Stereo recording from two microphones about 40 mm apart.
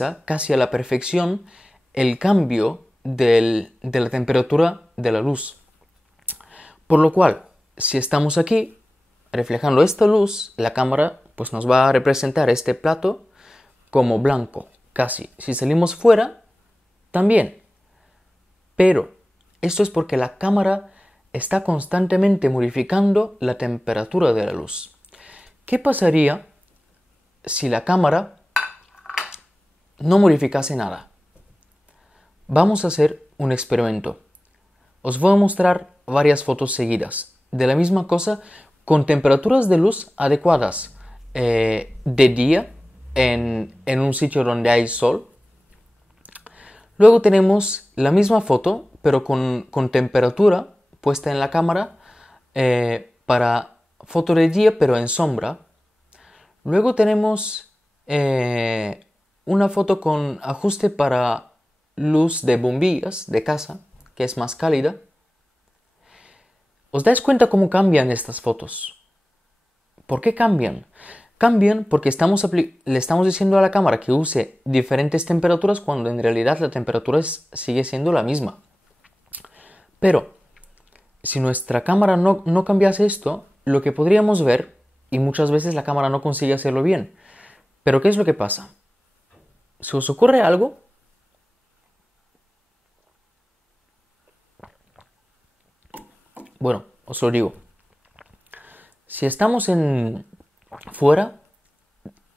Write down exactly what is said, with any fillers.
casi a la perfección el cambio del, de la temperatura de la luz. Por lo cual, si estamos aquí reflejando esta luz, la cámara pues nos va a representar este plato como blanco, casi. Si salimos fuera, también. Pero esto es porque la cámara está constantemente modificando la temperatura de la luz. ¿Qué pasaría si la cámara no modificase nada? Vamos a hacer un experimento. Os voy a mostrar varias fotos seguidas de la misma cosa con temperaturas de luz adecuadas eh, de día en, en un sitio donde hay sol. Luego tenemos la misma foto pero con, con temperatura puesta en la cámara eh, para foto de día pero en sombra. Luego tenemos eh, una foto con ajuste para luz de bombillas de casa, que es más cálida. ¿Os dais cuenta cómo cambian estas fotos? ¿Por qué cambian? Cambian porque estamos le estamos diciendo a la cámara que use diferentes temperaturas cuando en realidad la temperatura es, sigue siendo la misma. Pero si nuestra cámara no, no cambiase esto, lo que podríamos ver, y muchas veces la cámara no consigue hacerlo bien, pero ¿qué es lo que pasa? ¿Se os ocurre algo? Bueno, os lo digo. Si estamos en fuera,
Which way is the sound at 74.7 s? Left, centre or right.
Centre.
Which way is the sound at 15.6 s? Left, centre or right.
Centre.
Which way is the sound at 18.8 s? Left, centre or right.
Right.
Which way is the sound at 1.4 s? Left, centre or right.
Right.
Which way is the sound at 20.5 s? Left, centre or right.
Right.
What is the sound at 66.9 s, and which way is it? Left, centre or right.
Speech, right.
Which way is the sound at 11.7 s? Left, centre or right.
Centre.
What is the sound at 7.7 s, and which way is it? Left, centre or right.
Speech, right.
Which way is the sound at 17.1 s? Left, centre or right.
Right.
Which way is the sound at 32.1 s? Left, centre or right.
Centre.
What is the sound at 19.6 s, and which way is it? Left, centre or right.
Speech, centre.